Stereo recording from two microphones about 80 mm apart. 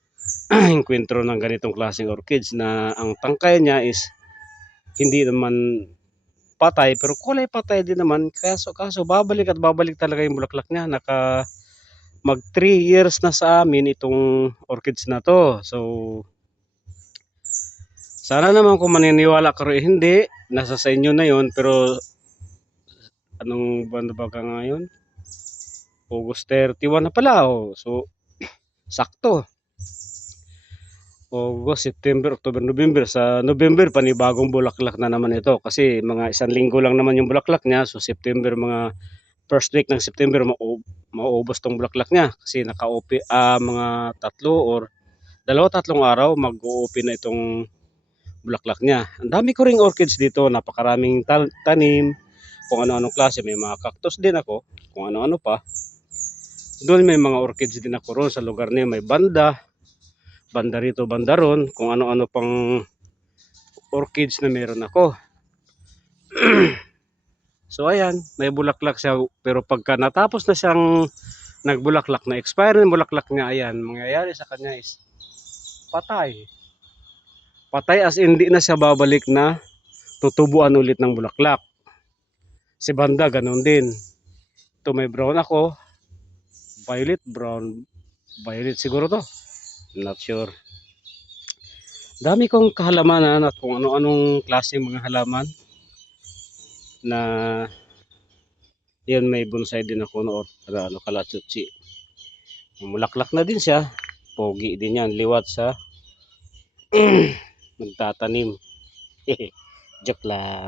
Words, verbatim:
engkwentro ng ganitong klaseng orchids na ang tangkay niya is hindi naman patay pero kulay patay din naman, kaso kaso babalik at babalik talaga yung bulaklak niya. Naka mag three years na sa amin itong orchids na to. So sana naman kung maniniwala ka rin, hindi, nasa sa inyo na yon. Pero anong buwan ba ka ngayon? August thirty-one na pala. Oh. So sakto, August, September, October, November. Sa November, panibagong bulaklak na naman ito. Kasi mga isang linggo lang naman yung bulaklak niya. So September, mga first week ng September, mauubos tong bulaklak niya. Kasi naka-open uh, mga tatlo or dalawa tatlong araw, mag-open na itong bulaklak niya. Ang dami ko ring orchids dito. Napakaraming tanim. Kung ano-anong klase. May mga cactus din ako. Kung ano-ano pa. Doon may mga orchids din ako ron sa lugar niya. May banda. Banda rito, banda ron, kung ano-ano pang orchids na meron ako. So ayan, may bulaklak siya, pero pagka natapos na siyang nagbulaklak, na expire ng bulaklak niya, ayan, mangyayari sa kanya is patay. Patay as hindi na siya babalik na tutubuan ulit ng bulaklak. Si banda, ganun din. Ito may brown ako, violet, brown, violet siguro to. Not sure. Dami kong kahalamanan at kung ano-anong klase mga halaman na yun, may bonsai din ako no, ano, kalachutsi. Mulaklak na din siya. Pogi din yan. Liwat sa magtatanim. Joke lang.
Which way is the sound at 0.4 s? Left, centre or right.
Centre.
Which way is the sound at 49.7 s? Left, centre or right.
Left.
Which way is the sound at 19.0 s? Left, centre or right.
Centre.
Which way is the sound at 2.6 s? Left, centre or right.
Centre.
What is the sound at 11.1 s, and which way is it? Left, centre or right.
Speech, centre.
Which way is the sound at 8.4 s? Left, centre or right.
Centre.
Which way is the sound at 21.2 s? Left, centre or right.
Left.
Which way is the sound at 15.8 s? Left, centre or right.
Centre.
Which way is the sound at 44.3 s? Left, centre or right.
Centre.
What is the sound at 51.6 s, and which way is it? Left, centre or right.
Speech, left.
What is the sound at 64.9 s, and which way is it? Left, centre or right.
Speech, centre.